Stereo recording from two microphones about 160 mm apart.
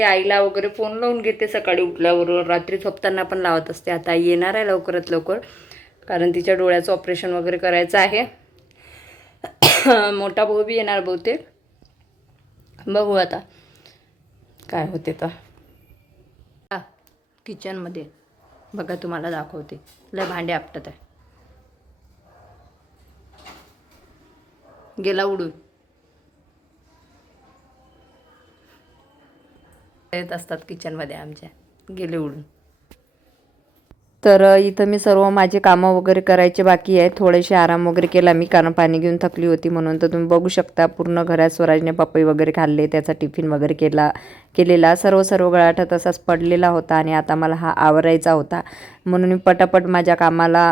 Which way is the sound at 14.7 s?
20° left (ahead or behind).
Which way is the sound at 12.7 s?
20° left (ahead or behind).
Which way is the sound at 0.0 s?
15° left (ahead or behind).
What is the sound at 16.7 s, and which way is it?
A woman's voice, 5° left (ahead or behind).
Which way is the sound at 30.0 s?
10° left (ahead or behind).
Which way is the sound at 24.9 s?
10° left (ahead or behind).